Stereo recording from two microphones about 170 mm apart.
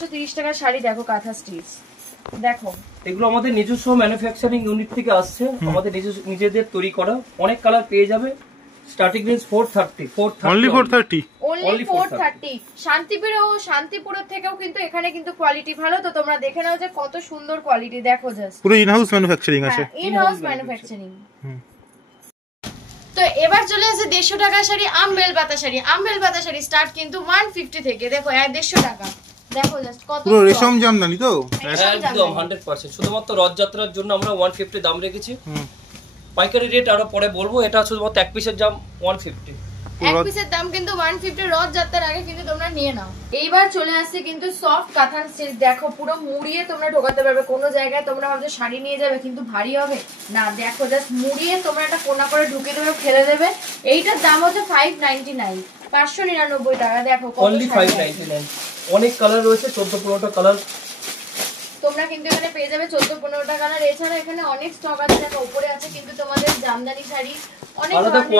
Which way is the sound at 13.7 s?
25° right (ahead or behind).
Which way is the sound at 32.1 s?
45° right (ahead or behind).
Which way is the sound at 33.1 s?
30° right (ahead or behind).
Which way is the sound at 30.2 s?
15° right (ahead or behind).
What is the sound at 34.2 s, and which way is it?
A woman's voice, 10° right (ahead or behind).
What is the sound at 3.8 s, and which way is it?
Speech, 30° right (ahead or behind).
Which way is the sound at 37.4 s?
25° right (ahead or behind).